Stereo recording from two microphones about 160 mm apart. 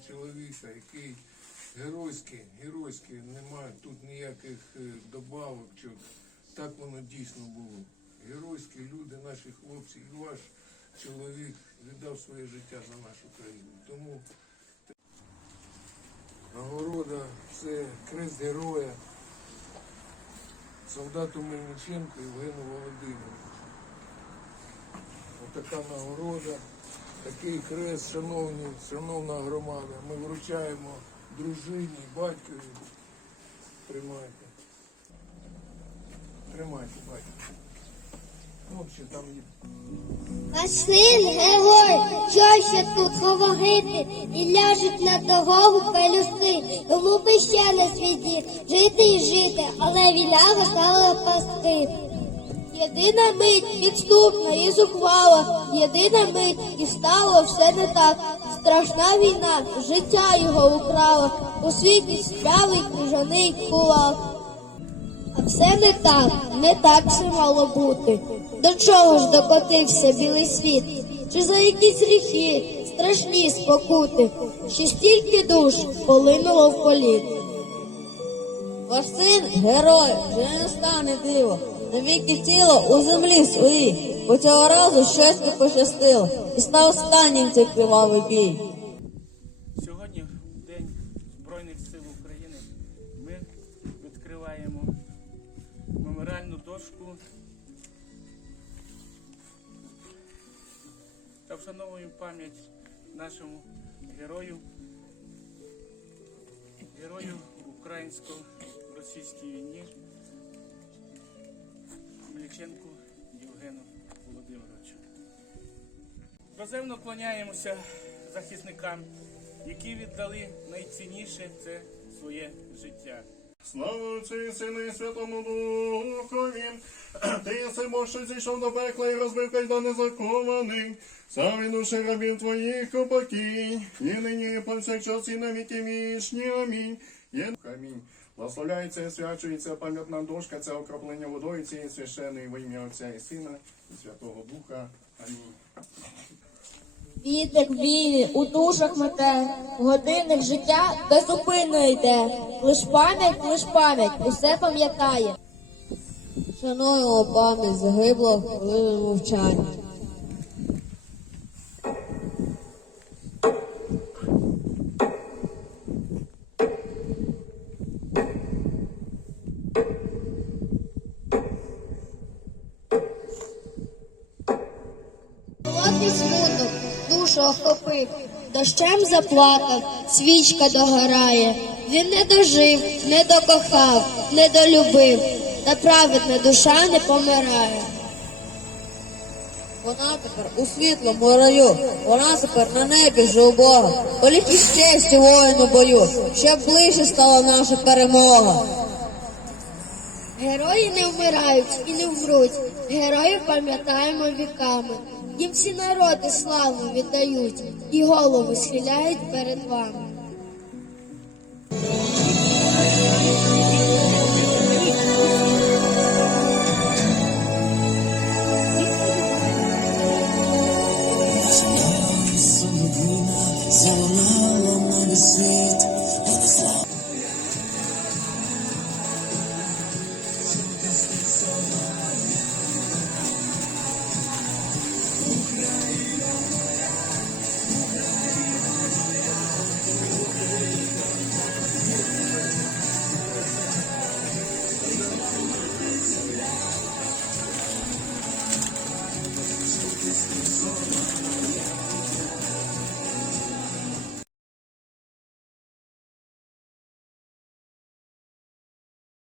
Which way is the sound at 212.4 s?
40° left (ahead or behind).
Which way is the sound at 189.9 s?
70° left (ahead or behind).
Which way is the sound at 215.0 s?
20° left (ahead or behind).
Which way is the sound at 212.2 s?
20° left (ahead or behind).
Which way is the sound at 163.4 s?
35° left (ahead or behind).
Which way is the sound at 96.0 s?
5° right (ahead or behind).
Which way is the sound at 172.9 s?
45° left (ahead or behind).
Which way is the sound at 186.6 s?
45° left (ahead or behind).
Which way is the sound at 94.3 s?
5° right (ahead or behind).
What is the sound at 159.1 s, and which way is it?
Speech, 20° left (ahead or behind).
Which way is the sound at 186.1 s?
55° left (ahead or behind).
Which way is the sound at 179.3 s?
45° left (ahead or behind).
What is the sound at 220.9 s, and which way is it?
Music, 40° left (ahead or behind).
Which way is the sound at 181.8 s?
60° left (ahead or behind).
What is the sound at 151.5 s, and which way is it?
A woman's voice, 40° left (ahead or behind).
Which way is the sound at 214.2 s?
40° left (ahead or behind).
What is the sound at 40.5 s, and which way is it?
A child's voice, 45° left (ahead or behind).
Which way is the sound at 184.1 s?
45° left (ahead or behind).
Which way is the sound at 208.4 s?
70° left (ahead or behind).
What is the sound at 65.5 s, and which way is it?
A woman's voice, 40° left (ahead or behind).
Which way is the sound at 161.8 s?
40° left (ahead or behind).